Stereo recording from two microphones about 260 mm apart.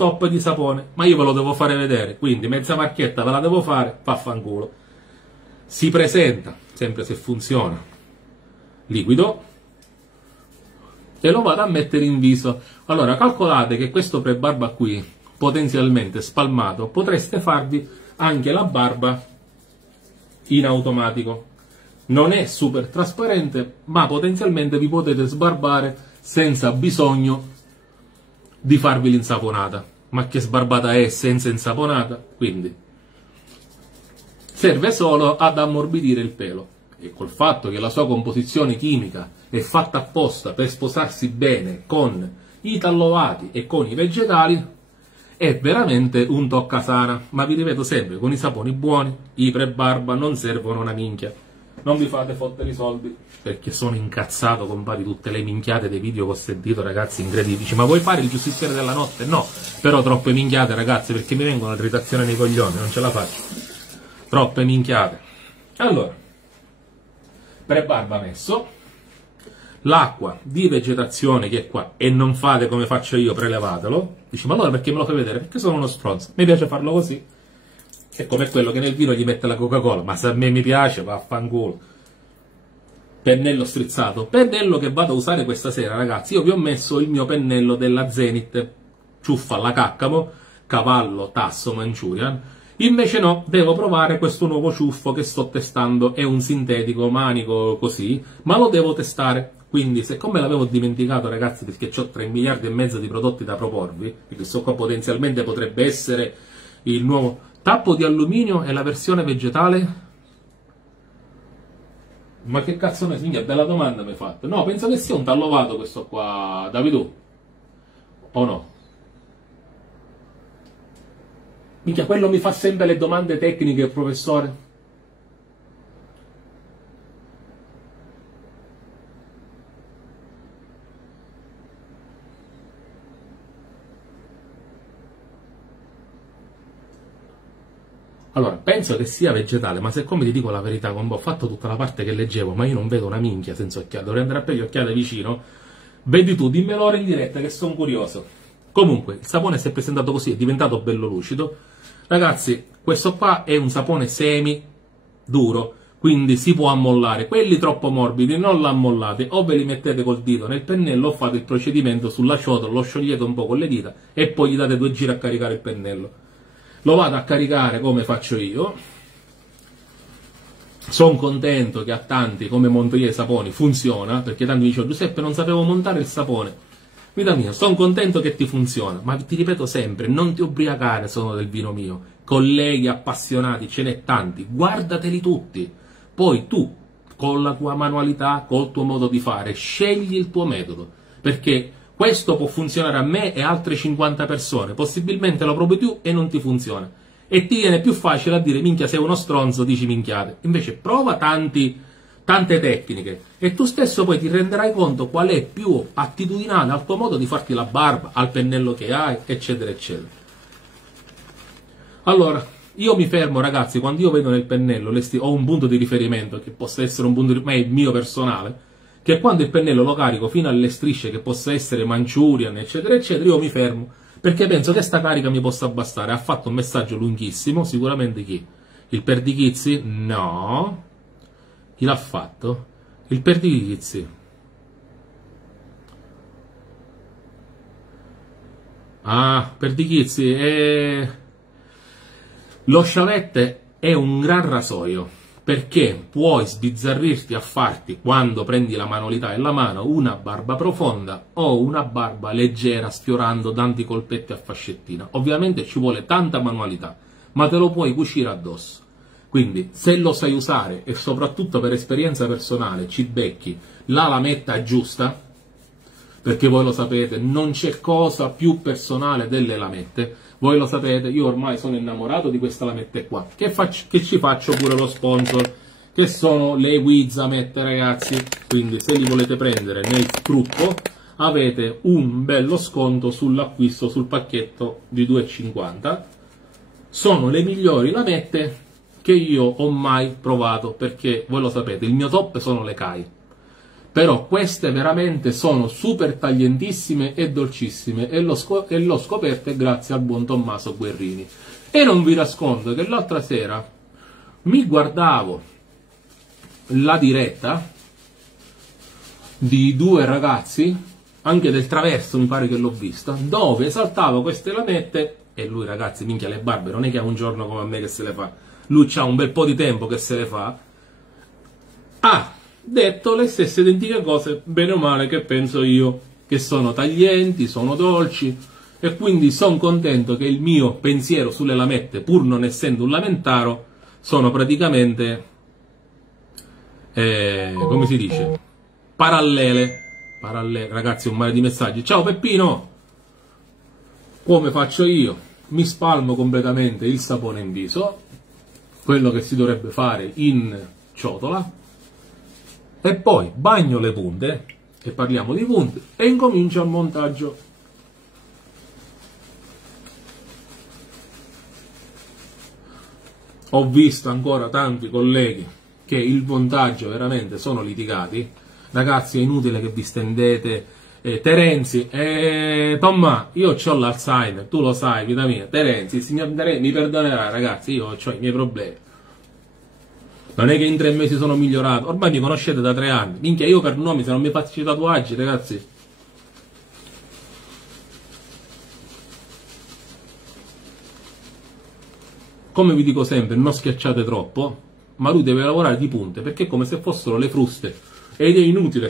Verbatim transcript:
top di sapone, ma io ve lo devo fare vedere, quindi mezza marchetta ve la devo fare, vaffanculo. Si presenta, sempre se funziona, liquido, e lo vado a mettere in viso. Allora calcolate che questo pre-barba qui, potenzialmente spalmato, potreste farvi anche la barba in automatico. Non è super trasparente, ma potenzialmente vi potete sbarbare senza bisogno di farvi l'insaponata. Ma che sbarbata è senza insaponata? Quindi serve solo ad ammorbidire il pelo, e col fatto che la sua composizione chimica è fatta apposta per sposarsi bene con i tallovati e con i vegetali, è veramente un toccasana. Ma vi ripeto sempre, con i saponi buoni i pre-barba non servono una minchia. Non vi fate fottere i soldi, perché sono incazzato con pari tutte le minchiate dei video che ho sentito, ragazzi, incredibili. Ma vuoi fare il giustiziere della notte? No, però troppe minchiate, ragazzi, perché mi vengono l'irritazione nei coglioni, non ce la faccio. Troppe minchiate. Allora, pre-barba messo, l'acqua di vegetazione che è qua, e non fate come faccio io, prelevatelo. Dici, ma allora perché me lo fai vedere? Perché sono uno stronzo, mi piace farlo così. È come quello che nel vino gli mette la Coca-Cola, ma se a me mi piace, vaffanculo. Pennello strizzato, pennello che vado a usare questa sera, ragazzi. Io vi ho messo il mio pennello della Zenith, ciuffa alla Caccamo, cavallo tasso Manchurian. Invece no, devo provare questo nuovo ciuffo che sto testando, è un sintetico manico così, ma lo devo testare. Quindi, siccome l'avevo dimenticato, ragazzi, perché ho tre miliardi e mezzo di prodotti da proporvi, questo qua potenzialmente potrebbe essere il nuovo tappo di alluminio e la versione vegetale. Ma che cazzo ne significa? Bella domanda mi hai fatto. No, penso che sia un tallovato questo qua, Davidù. O no? Minchia, quello mi fa sempre le domande tecniche, professore. Allora, penso che sia vegetale, ma siccome ti dico la verità, quando ho fatto tutta la parte che leggevo, ma io non vedo una minchia senza occhiali, dovrei andare a prendere gli occhiali vicino, vedi tu, dimmelo ora in diretta che sono curioso. Comunque, il sapone si è presentato così, è diventato bello lucido. Ragazzi, questo qua è un sapone semi duro, quindi si può ammollare. Quelli troppo morbidi non l'ammollate, o ve li mettete col dito nel pennello o fate il procedimento sulla ciotola, lo sciogliete un po' con le dita e poi gli date due giri a caricare il pennello. Lo vado a caricare come faccio io. Sono contento che a tanti, come monto io i saponi, funziona, perché tanti mi dicono, Giuseppe, non sapevo montare il sapone. Vita mia, sono contento che ti funziona, ma ti ripeto sempre, non ti ubriacare solo del vino mio. Colleghi appassionati, ce n'è tanti, guardateli tutti. Poi tu, con la tua manualità, col tuo modo di fare, scegli il tuo metodo, perché questo può funzionare a me e altre cinquanta persone, possibilmente lo provi tu e non ti funziona. E ti viene più facile a dire, minchia, sei uno stronzo, dici minchiate. Invece prova tanti, tante tecniche e tu stesso poi ti renderai conto qual è più attitudinale al tuo modo di farti la barba, al pennello che hai, eccetera, eccetera. Allora, io mi fermo, ragazzi, quando io vedo nel pennello, le ho un punto di riferimento, che possa essere un punto di ma è mio personale, che quando il pennello lo carico fino alle strisce, che possa essere Manchurian, eccetera, eccetera, io mi fermo, perché penso che sta carica mi possa bastare. Ha fatto un messaggio lunghissimo, sicuramente chi? Il Perdichizzi? No. Chi l'ha fatto? Il Perdichizzi. Ah, Perdichizzi, è... lo Sciavette è un gran rasoio, perché puoi sbizzarrirti a farti, quando prendi la manualità in la mano, una barba profonda o una barba leggera sfiorando tanti colpetti a fascettina. Ovviamente ci vuole tanta manualità, ma te lo puoi cucire addosso. Quindi se lo sai usare, e soprattutto per esperienza personale ci becchi la lametta giusta, perché voi lo sapete, non c'è cosa più personale delle lamette. Voi lo sapete, io ormai sono innamorato di questa lametta qua, che, faccio, che ci faccio pure lo sponsor, che sono le Wizamet, ragazzi. Quindi se li volete prendere nel gruppo avete un bello sconto sull'acquisto, sul pacchetto di due e cinquanta. Sono le migliori lamette che io ho mai provato, perché voi lo sapete, il mio top sono le Kai. Però queste veramente sono super taglientissime e dolcissime, e l'ho scoperte grazie al buon Tommaso Guerrini. E non vi nascondo che l'altra sera mi guardavo la diretta di due ragazzi, anche del Traverso mi pare che l'ho vista, dove esaltava queste lamette, e lui, ragazzi, minchia, le barbe non è che ha un giorno come a me che se le fa, lui c'ha un bel po' di tempo che se le fa, ah, detto le stesse identiche cose, bene o male, che penso io, che sono taglienti, sono dolci, e quindi sono contento che il mio pensiero sulle lamette, pur non essendo un lamentaro, sono praticamente, eh, come si dice, parallele. parallele. Ragazzi, un mare di messaggi. Ciao Peppino! Come faccio io? Mi spalmo completamente il sapone in viso, quello che si dovrebbe fare in ciotola, e poi bagno le punte, e parliamo di punte, e incomincio il montaggio. Ho visto ancora tanti colleghi che il montaggio veramente sono litigati. Ragazzi, è inutile che vi stendete. eh, Terenzi, eh, Tomma, io ho l'Alzheimer, tu lo sai, vita mia. Terenzi, il signor Terenzi mi perdonerà, ragazzi, io ho i miei problemi. Non è che in tre mesi sono migliorato, ormai mi conoscete da tre anni. Minchia, io per nomi, se non mi faccio i tatuaggi, ragazzi. Come vi dico sempre, non schiacciate troppo, ma lui deve lavorare di punte, perché è come se fossero le fruste, ed è inutile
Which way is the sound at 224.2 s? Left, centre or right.
Centre.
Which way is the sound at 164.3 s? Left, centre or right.
Centre.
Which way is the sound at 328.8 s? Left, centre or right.
Centre.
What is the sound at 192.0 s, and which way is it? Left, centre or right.
Speech, centre.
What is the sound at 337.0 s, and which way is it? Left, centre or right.
Speech, centre.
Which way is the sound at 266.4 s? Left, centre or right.
Centre.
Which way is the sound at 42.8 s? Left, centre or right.
Centre.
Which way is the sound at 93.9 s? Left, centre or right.
Centre.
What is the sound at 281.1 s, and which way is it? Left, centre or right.
Speech, centre.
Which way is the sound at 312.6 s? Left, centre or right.
Centre.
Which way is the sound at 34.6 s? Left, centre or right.
Centre.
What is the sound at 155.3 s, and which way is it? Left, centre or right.
A man's voice, centre.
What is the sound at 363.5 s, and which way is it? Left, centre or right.
Speech, centre.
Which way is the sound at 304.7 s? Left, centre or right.
Centre.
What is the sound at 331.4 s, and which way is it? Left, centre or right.
Speech, centre.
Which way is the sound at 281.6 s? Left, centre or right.
Centre.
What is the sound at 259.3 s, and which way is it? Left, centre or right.
Speech, centre.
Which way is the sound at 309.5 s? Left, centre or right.
Centre.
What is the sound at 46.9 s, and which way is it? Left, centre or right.
Speech, centre.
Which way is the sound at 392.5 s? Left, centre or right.
Centre.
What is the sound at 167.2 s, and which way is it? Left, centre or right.
Speech, centre.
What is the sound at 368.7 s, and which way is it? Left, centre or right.
Speech, centre.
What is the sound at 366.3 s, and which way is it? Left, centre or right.
Speech, centre.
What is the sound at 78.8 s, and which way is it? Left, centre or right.
A man's voice, centre.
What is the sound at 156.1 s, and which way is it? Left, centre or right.
Speech, centre.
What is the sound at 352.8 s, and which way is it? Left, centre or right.
Speech, centre.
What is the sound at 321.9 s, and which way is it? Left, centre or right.
Speech, centre.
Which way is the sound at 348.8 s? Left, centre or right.
Centre.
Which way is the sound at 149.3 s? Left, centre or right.
Centre.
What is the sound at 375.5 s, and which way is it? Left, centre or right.
A man's voice, centre.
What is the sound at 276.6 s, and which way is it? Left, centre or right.
Speech, centre.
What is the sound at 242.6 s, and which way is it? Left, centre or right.
Speech, centre.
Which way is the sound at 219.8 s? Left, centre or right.
Centre.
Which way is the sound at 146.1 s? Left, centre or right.
Centre.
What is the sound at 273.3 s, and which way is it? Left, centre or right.
Speech, centre.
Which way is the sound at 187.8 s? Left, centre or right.
Centre.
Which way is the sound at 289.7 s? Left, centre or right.
Centre.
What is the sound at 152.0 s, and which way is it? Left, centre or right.
Speech, centre.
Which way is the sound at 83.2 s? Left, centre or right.
Centre.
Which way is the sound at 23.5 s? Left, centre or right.
Centre.